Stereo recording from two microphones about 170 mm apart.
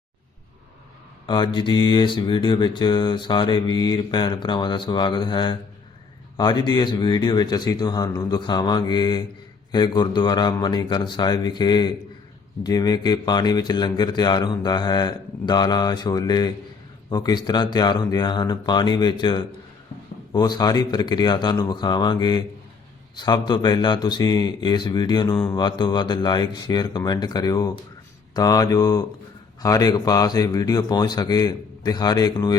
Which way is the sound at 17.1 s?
25° left (ahead or behind).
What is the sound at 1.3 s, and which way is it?
Mantra, 25° left (ahead or behind).